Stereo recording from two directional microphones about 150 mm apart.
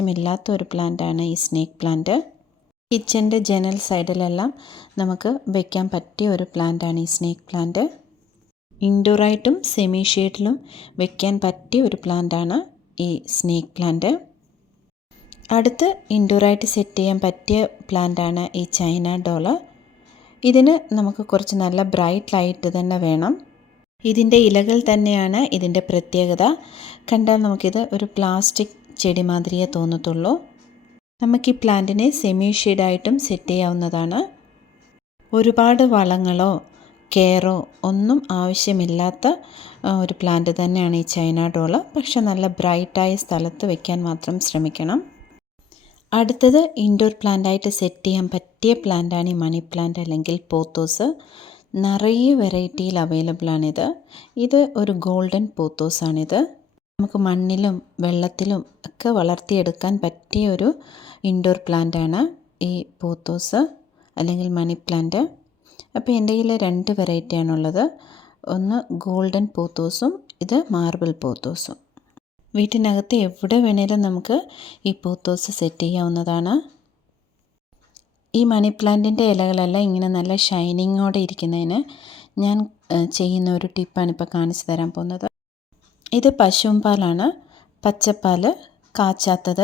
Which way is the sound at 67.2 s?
30° left (ahead or behind).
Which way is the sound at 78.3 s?
40° left (ahead or behind).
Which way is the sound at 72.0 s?
15° left (ahead or behind).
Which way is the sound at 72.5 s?
40° left (ahead or behind).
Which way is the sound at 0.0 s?
40° left (ahead or behind).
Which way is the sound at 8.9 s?
40° left (ahead or behind).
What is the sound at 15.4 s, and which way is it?
Speech, 40° left (ahead or behind).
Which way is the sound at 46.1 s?
40° left (ahead or behind).